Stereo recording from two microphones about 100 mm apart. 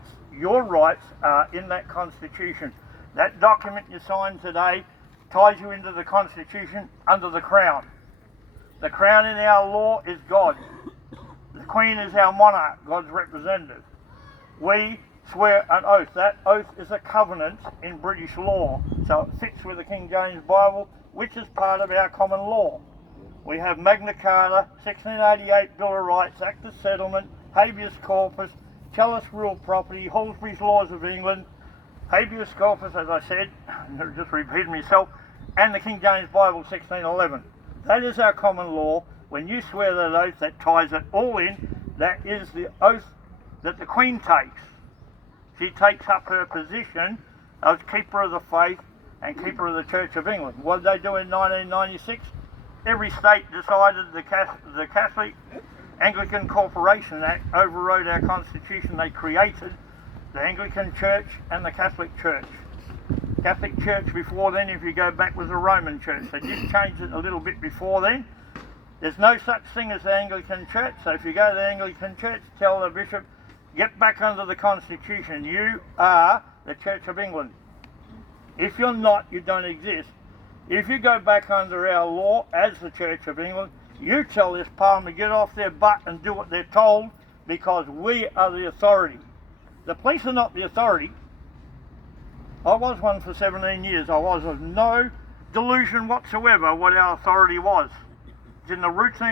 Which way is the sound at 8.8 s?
35° right (ahead or behind).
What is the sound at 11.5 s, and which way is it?
A man's voice, 35° right (ahead or behind).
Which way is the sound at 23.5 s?
35° right (ahead or behind).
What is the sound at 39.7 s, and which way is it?
Speech, 35° right (ahead or behind).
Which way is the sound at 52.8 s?
40° right (ahead or behind).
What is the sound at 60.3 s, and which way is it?
A man's voice, 35° right (ahead or behind).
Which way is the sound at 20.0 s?
35° right (ahead or behind).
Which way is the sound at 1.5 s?
40° right (ahead or behind).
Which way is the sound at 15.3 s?
40° right (ahead or behind).